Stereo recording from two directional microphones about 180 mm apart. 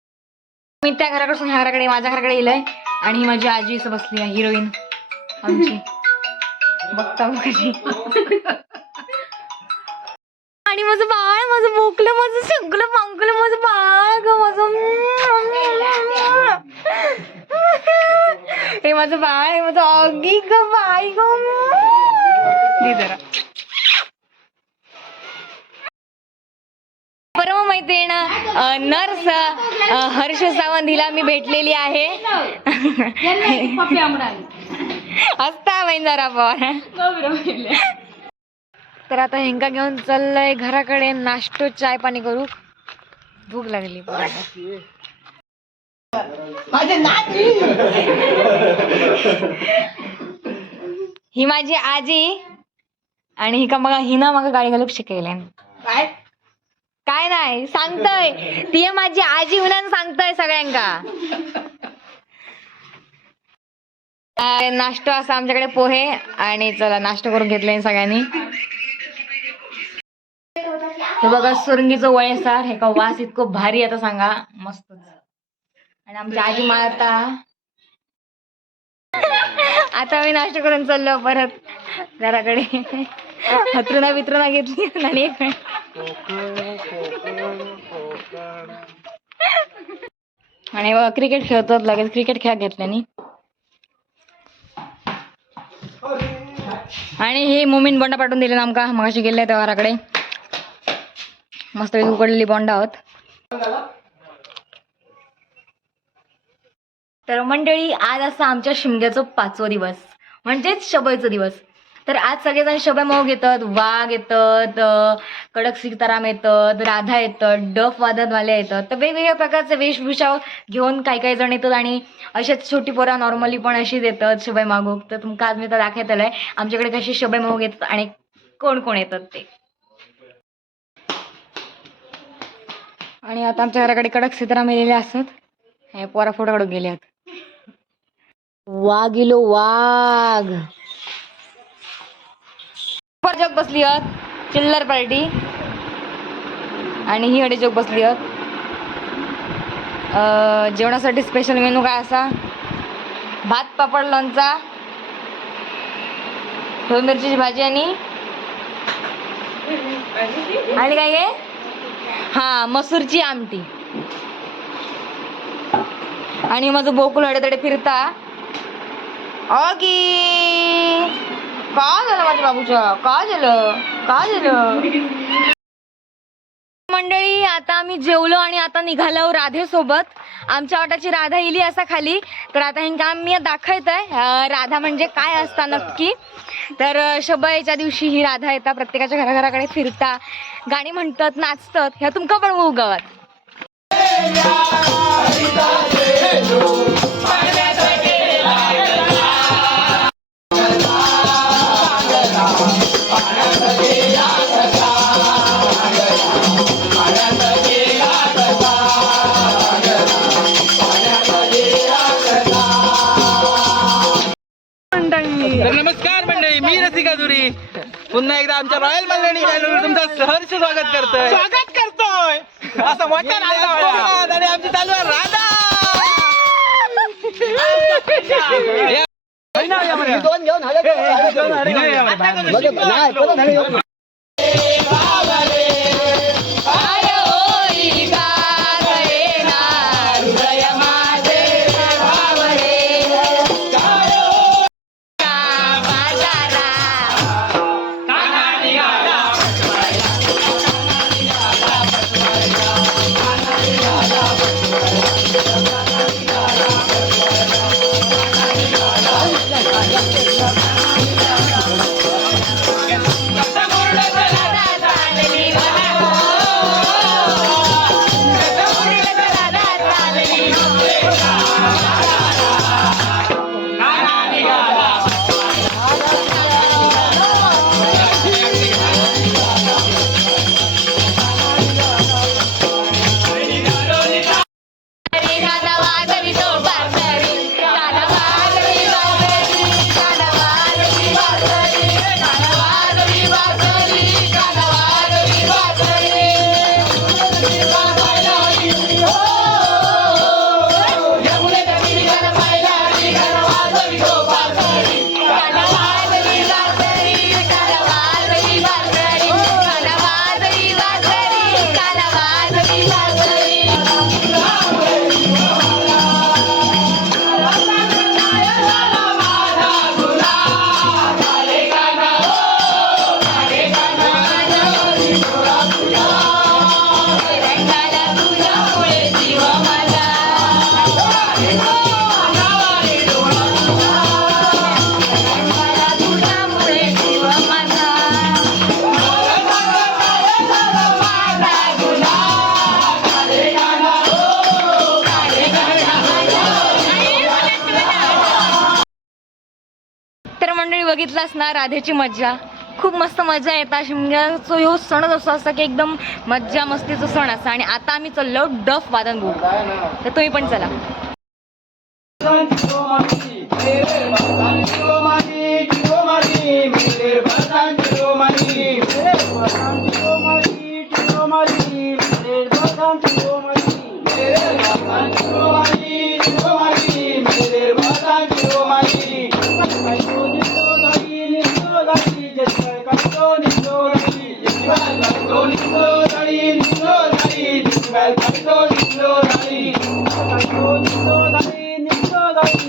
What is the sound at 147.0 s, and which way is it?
Speech, centre (ahead or behind).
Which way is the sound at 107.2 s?
Centre (ahead or behind).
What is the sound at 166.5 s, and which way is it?
A woman's voice, 15° left (ahead or behind).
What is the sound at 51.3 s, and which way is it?
A woman's voice, 25° left (ahead or behind).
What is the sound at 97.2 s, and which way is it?
A woman's voice, 5° left (ahead or behind).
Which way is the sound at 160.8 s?
10° right (ahead or behind).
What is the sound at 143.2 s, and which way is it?
Speech, 10° left (ahead or behind).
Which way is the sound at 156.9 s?
Centre (ahead or behind).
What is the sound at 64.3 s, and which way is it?
Speech, centre (ahead or behind).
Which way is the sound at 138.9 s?
25° right (ahead or behind).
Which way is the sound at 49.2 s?
5° left (ahead or behind).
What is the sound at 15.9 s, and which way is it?
Wail, 10° right (ahead or behind).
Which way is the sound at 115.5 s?
Centre (ahead or behind).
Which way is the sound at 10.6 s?
Centre (ahead or behind).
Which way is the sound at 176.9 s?
5° right (ahead or behind).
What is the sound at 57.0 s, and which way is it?
A woman's voice, 15° left (ahead or behind).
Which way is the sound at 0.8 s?
Centre (ahead or behind).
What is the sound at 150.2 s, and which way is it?
Speech, centre (ahead or behind).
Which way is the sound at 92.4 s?
5° left (ahead or behind).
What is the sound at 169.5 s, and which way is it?
A woman's voice, centre (ahead or behind).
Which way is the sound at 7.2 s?
10° right (ahead or behind).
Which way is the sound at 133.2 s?
20° right (ahead or behind).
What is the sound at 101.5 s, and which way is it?
A woman's voice, centre (ahead or behind).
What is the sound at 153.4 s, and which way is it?
Speech, 5° right (ahead or behind).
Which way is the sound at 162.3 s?
Centre (ahead or behind).